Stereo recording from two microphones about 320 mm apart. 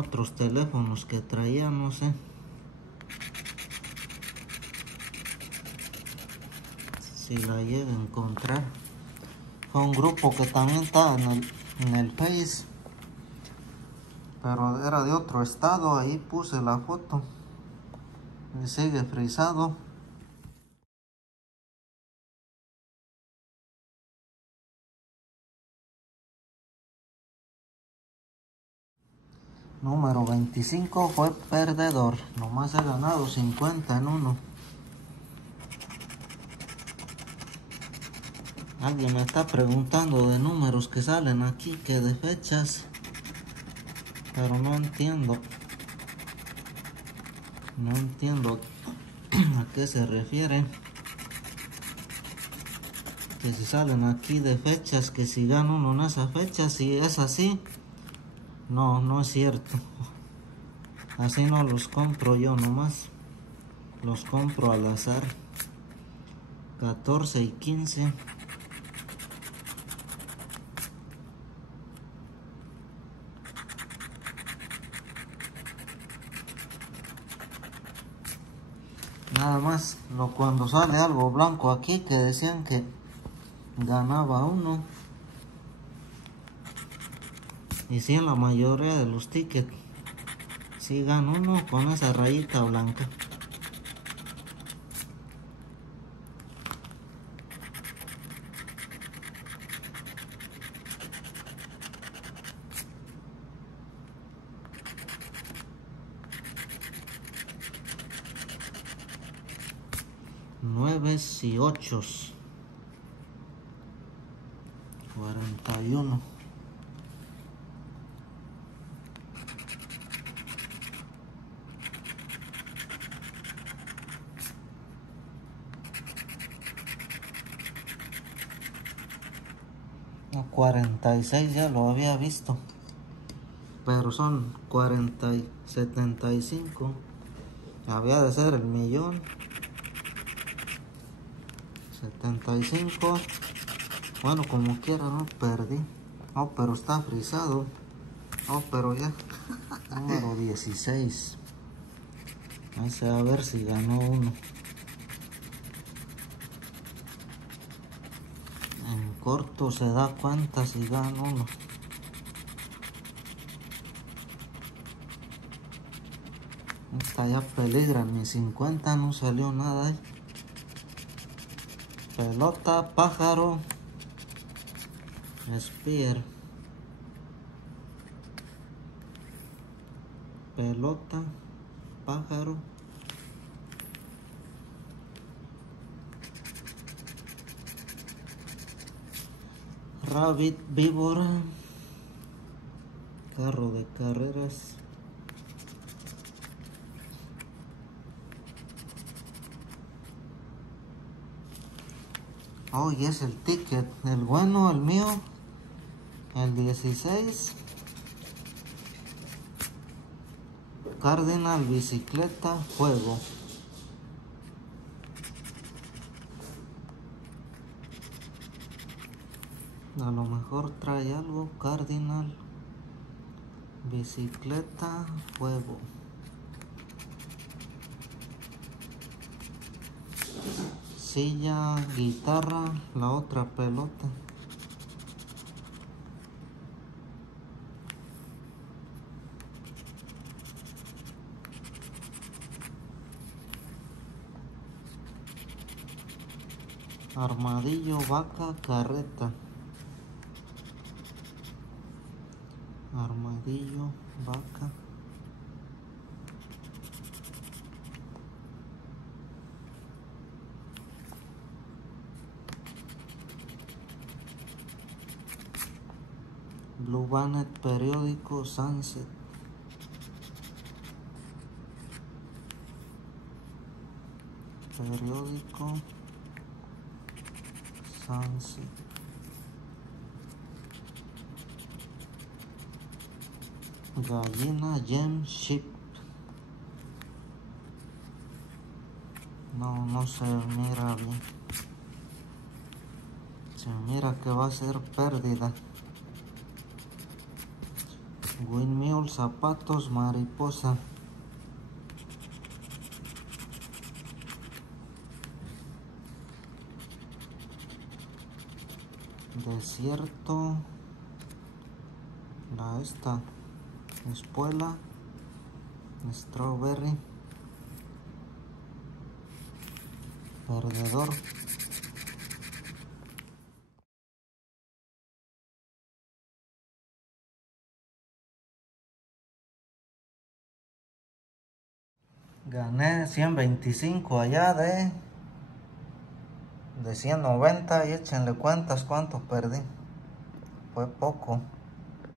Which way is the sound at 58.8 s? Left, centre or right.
Centre.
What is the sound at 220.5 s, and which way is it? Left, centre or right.
Speech, centre.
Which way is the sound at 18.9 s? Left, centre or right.
Centre.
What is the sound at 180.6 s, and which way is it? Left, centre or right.
Speech, centre.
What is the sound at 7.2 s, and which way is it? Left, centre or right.
A man's voice, right.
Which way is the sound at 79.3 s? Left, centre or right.
Centre.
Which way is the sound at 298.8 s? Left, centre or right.
Centre.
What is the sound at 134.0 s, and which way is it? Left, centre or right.
Speech, centre.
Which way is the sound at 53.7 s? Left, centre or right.
Right.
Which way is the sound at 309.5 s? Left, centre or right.
Centre.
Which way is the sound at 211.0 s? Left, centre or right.
Centre.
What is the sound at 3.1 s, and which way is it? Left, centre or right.
Rub, right.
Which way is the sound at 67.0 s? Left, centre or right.
Right.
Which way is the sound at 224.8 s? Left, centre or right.
Centre.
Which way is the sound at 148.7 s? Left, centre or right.
Centre.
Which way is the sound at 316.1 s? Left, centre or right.
Centre.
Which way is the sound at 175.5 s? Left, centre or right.
Centre.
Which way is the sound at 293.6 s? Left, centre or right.
Centre.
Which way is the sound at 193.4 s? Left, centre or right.
Right.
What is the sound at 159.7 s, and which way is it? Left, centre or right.
Speech, centre.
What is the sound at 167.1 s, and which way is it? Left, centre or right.
Speech, centre.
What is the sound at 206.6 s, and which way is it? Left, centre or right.
Speech, centre.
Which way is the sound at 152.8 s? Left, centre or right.
Centre.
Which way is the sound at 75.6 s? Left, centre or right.
Centre.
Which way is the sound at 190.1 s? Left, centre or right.
Centre.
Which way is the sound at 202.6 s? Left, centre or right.
Centre.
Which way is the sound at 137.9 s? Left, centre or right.
Right.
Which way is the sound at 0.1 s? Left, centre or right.
Right.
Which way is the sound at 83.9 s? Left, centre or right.
Centre.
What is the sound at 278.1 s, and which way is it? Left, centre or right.
Speech, right.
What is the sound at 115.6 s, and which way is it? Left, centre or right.
Speech, centre.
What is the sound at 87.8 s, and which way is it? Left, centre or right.
Speech, right.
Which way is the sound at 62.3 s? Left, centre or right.
Right.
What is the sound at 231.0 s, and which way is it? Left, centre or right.
Speech, centre.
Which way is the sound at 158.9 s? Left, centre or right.
Centre.